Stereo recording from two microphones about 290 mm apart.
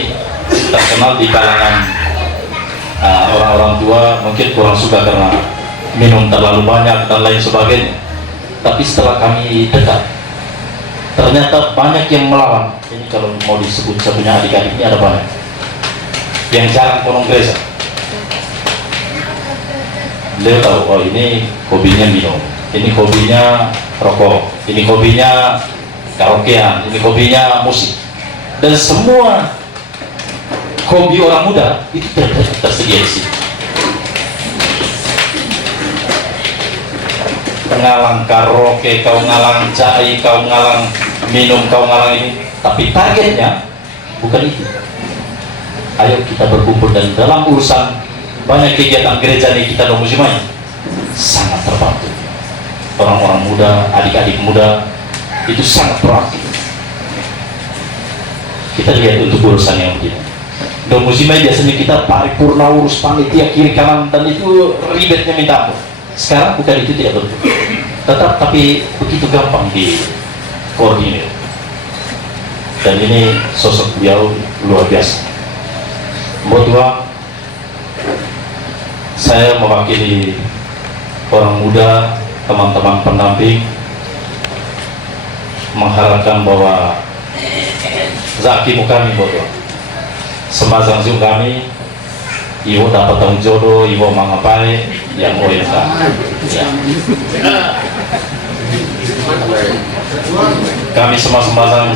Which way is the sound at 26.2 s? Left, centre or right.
Right.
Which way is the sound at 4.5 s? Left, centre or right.
Right.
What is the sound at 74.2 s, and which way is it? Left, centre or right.
Speech, right.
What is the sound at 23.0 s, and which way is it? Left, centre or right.
A man's voice, right.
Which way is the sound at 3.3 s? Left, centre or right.
Right.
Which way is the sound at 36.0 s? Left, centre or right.
Centre.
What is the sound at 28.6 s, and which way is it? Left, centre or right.
A man's voice, right.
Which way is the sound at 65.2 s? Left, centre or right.
Centre.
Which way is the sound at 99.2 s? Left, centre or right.
Centre.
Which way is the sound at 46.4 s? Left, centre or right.
Right.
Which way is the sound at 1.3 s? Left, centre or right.
Centre.